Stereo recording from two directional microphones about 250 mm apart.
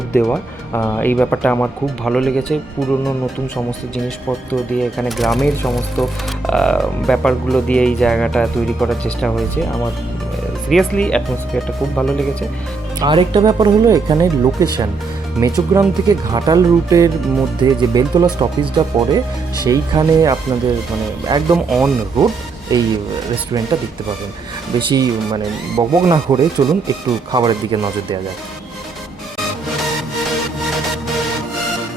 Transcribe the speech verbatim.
দেওয়া, এই ব্যাপারটা আমার খুব ভালো লেগেছে। পুরনো নতুন সমস্ত জিনিসপত্র দিয়ে এখানে গ্রামের সমস্ত ব্যাপারগুলো দিয়ে এই জায়গাটা তৈরি করার চেষ্টা হয়েছে। আমার সিরিয়াসলি অ্যাটমসফিয়ারটা খুব ভালো লেগেছে। আরেকটা ব্যাপার হলো এখানে লোকেশান। মেচোগ্রাম থেকে ঘাটাল রুটের মধ্যে যে বেলতলা স্টপেজটা পড়ে সেইখানে আপনাদের মানে একদম অন রোড এই রেস্টুরেন্টটা দেখতে পাবেন। বেশি মানে বকবক না করে চলুন একটু খাবারের দিকে নজর দেওয়া যাক।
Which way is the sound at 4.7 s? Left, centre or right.
Centre.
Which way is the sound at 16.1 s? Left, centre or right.
Centre.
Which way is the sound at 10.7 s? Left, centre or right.
Centre.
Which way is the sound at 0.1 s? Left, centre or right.
Centre.